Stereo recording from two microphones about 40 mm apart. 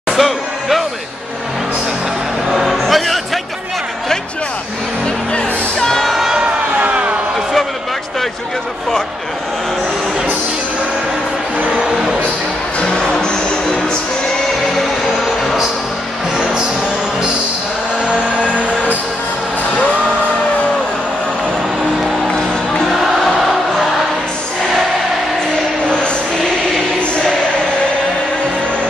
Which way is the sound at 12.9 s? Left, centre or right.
Left.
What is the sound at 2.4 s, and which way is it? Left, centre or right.
Music, centre.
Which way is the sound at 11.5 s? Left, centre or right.
Right.